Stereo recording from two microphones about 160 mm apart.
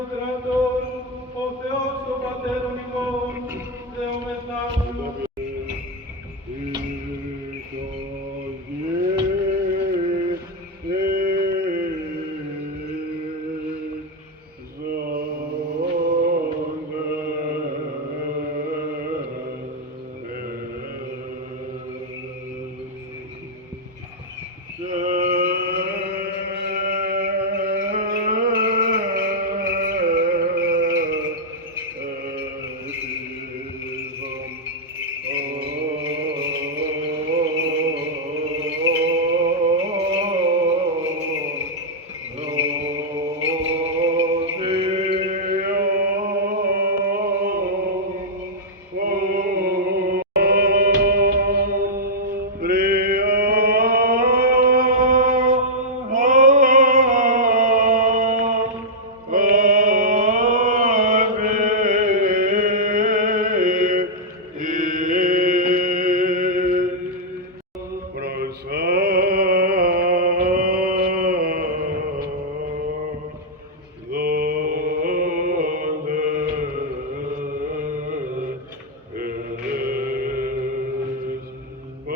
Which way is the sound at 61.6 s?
55° right (ahead or behind).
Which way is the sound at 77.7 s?
55° right (ahead or behind).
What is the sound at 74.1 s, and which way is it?
Mantra, 70° right (ahead or behind).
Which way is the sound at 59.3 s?
55° right (ahead or behind).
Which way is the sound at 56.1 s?
55° right (ahead or behind).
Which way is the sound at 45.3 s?
55° right (ahead or behind).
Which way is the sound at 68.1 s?
75° right (ahead or behind).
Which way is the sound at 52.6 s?
85° right.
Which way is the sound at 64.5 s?
55° right (ahead or behind).